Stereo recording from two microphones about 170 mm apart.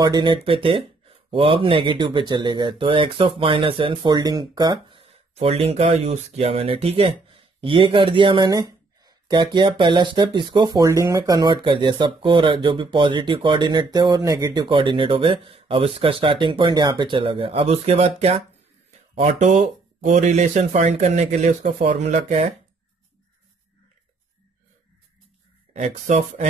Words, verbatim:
Coordinate पे थे वो अब नेगेटिव पे चले गए, तो x of minus one folding का फोल्डिंग का यूज किया मैंने। ठीक है, ये कर दिया मैंने। क्या किया, पहला स्टेप इसको फोल्डिंग में कन्वर्ट कर दिया, सबको जो भी पॉजिटिव कोऑर्डिनेट थे और नेगेटिव कोऑर्डिनेट हो गए। अब उसका स्टार्टिंग पॉइंट यहाँ पे चला गया। अब उसके बाद क्या, ऑटो को रिलेशन फाइंड करने के लिए उसका फॉर्मूला क्या है, एक्स ऑफ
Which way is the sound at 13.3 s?
30° right (ahead or behind).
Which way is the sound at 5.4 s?
35° right (ahead or behind).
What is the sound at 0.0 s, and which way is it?
Speech, 25° right (ahead or behind).